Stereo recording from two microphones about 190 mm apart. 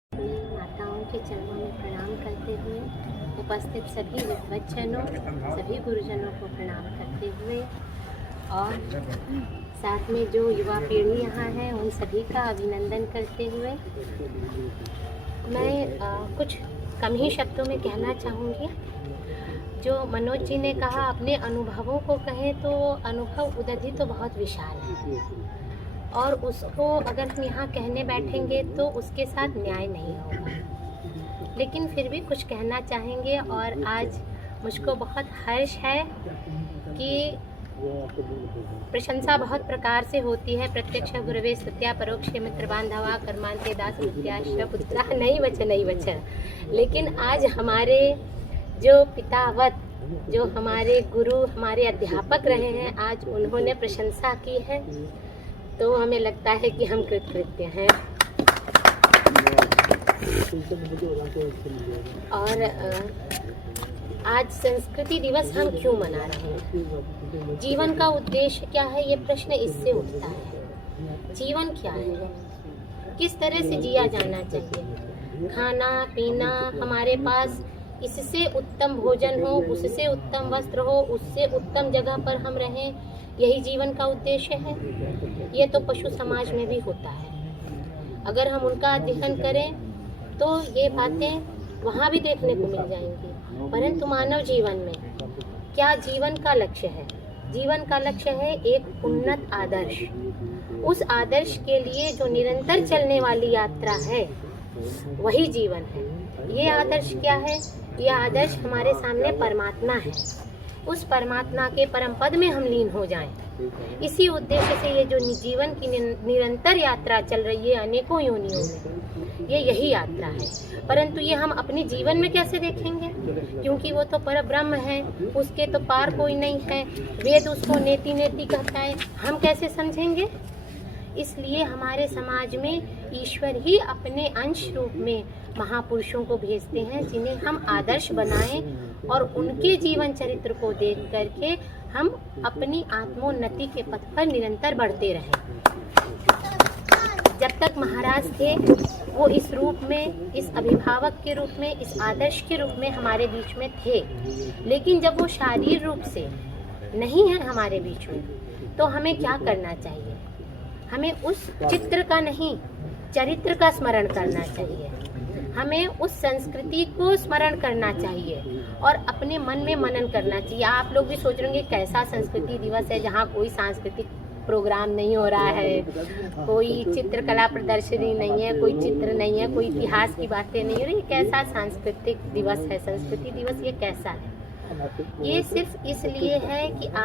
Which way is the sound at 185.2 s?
10° right (ahead or behind).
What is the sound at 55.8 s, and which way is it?
A woman's voice, 20° right (ahead or behind).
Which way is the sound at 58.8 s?
75° left (ahead or behind).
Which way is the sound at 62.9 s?
55° left (ahead or behind).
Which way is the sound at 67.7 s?
20° right (ahead or behind).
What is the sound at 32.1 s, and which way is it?
Speech, 10° right (ahead or behind).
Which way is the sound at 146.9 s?
55° right (ahead or behind).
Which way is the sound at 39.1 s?
10° right (ahead or behind).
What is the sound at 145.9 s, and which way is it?
Chopping, 35° right (ahead or behind).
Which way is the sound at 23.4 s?
20° right (ahead or behind).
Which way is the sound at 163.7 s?
10° right (ahead or behind).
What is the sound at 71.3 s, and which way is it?
A woman's voice, 20° right (ahead or behind).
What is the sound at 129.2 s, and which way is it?
A woman's voice, 10° right (ahead or behind).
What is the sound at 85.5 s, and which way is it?
A woman's voice, 25° right (ahead or behind).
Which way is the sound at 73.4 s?
20° right (ahead or behind).